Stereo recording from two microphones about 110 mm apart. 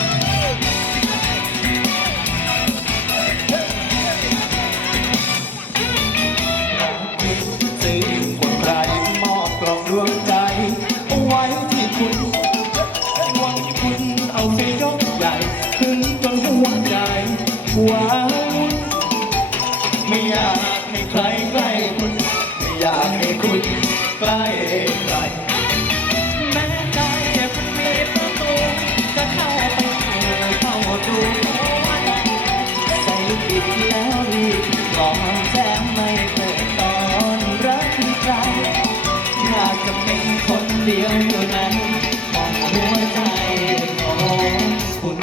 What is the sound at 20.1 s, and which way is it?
Music, 15° left (ahead or behind).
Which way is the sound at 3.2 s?
15° left (ahead or behind).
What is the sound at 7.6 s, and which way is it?
Music, 15° left (ahead or behind).